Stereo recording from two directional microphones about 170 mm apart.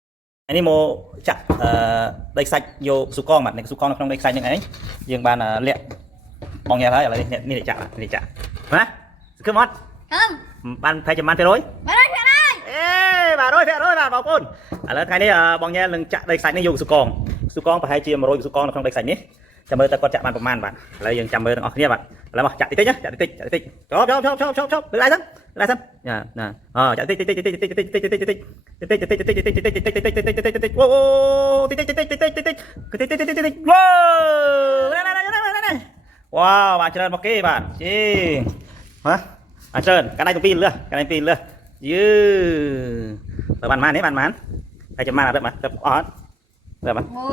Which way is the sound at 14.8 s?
Centre (ahead or behind).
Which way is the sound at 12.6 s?
5° left (ahead or behind).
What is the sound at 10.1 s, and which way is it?
A woman's voice, 20° left (ahead or behind).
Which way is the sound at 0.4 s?
Centre (ahead or behind).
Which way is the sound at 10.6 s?
Centre (ahead or behind).